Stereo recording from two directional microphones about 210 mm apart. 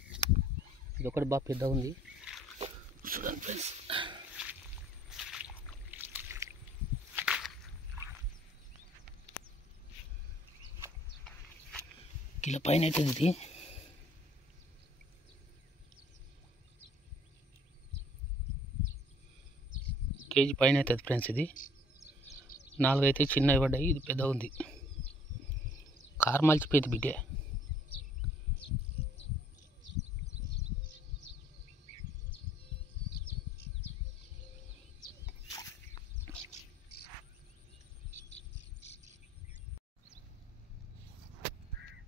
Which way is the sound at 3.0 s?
40° right (ahead or behind).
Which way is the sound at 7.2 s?
5° right (ahead or behind).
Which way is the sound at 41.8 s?
55° right (ahead or behind).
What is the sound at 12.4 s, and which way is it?
Speech, 35° left (ahead or behind).